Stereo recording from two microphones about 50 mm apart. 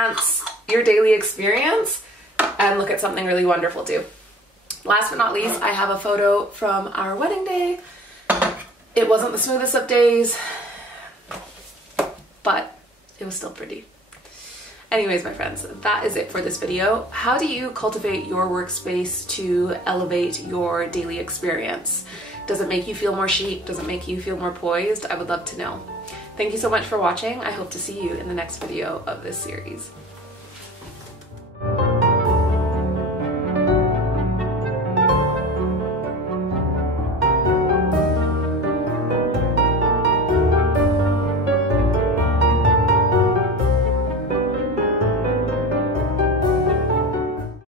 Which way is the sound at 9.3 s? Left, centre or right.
Left.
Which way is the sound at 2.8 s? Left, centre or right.
Left.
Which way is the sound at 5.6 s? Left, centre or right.
Left.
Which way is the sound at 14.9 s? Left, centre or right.
Centre.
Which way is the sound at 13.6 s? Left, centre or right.
Centre.